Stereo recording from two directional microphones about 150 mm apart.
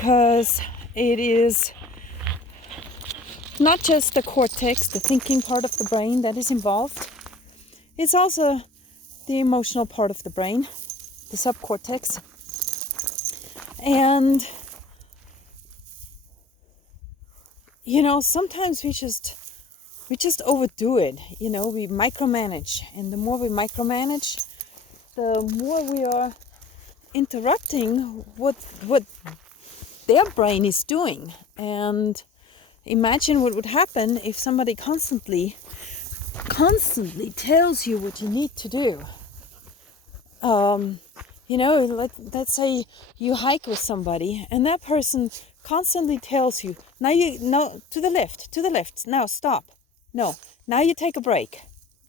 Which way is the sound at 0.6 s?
65° left (ahead or behind).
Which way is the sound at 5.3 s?
35° left (ahead or behind).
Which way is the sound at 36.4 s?
90° left.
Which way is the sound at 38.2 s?
25° left (ahead or behind).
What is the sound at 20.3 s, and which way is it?
Speech, 40° left (ahead or behind).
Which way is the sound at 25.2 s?
50° left (ahead or behind).